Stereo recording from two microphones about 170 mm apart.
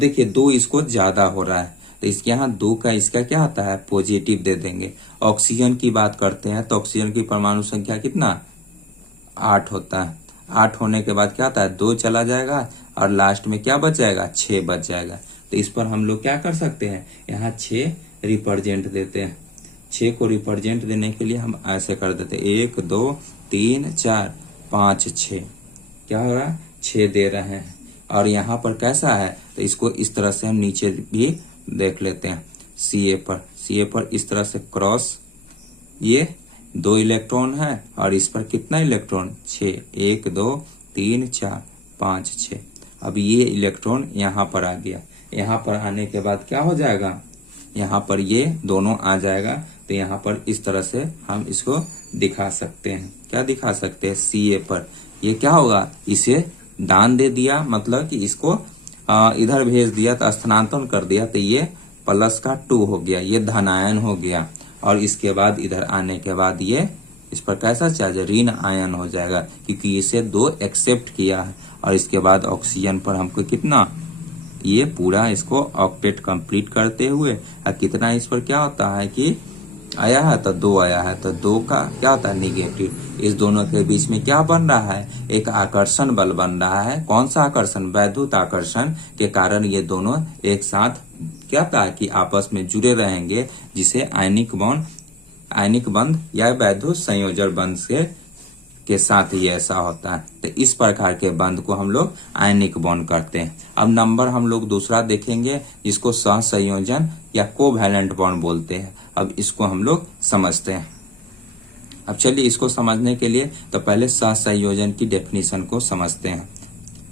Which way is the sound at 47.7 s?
30° right (ahead or behind).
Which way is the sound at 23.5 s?
30° right (ahead or behind).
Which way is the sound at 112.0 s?
30° right (ahead or behind).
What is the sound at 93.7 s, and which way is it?
Speech, 35° right (ahead or behind).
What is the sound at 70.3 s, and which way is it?
Speech, 25° right (ahead or behind).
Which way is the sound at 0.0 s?
35° right (ahead or behind).